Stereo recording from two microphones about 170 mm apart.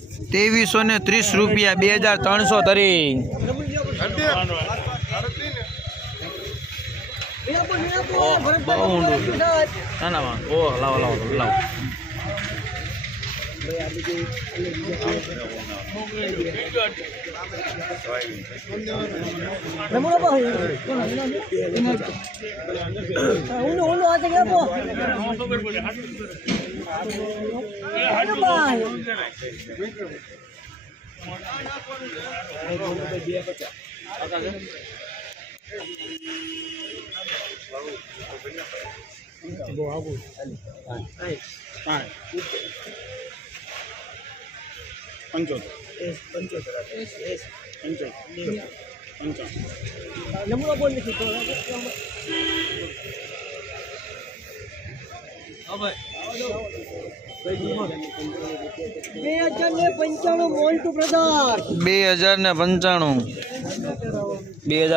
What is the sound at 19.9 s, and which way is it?
Speech, 15° right (ahead or behind).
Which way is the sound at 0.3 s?
5° left (ahead or behind).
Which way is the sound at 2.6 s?
10° right (ahead or behind).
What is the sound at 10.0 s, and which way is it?
A man's voice, 5° right (ahead or behind).